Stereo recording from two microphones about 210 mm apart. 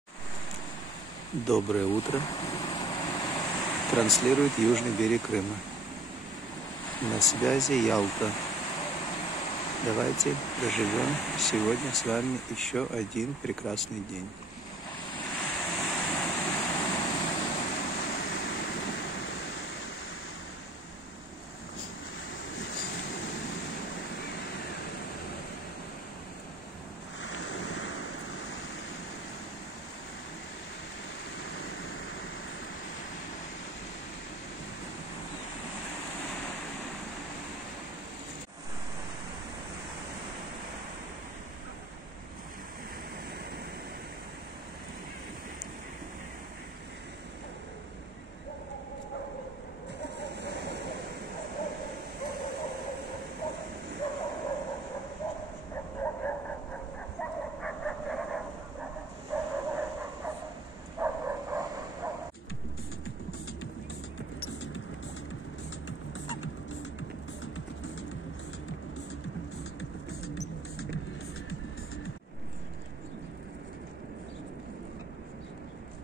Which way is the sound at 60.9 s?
10° right (ahead or behind).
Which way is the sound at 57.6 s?
Centre (ahead or behind).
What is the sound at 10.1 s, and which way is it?
Speech, centre (ahead or behind).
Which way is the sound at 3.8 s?
Centre (ahead or behind).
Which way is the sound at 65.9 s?
90° left.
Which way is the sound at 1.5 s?
10° left (ahead or behind).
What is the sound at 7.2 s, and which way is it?
Speech, centre (ahead or behind).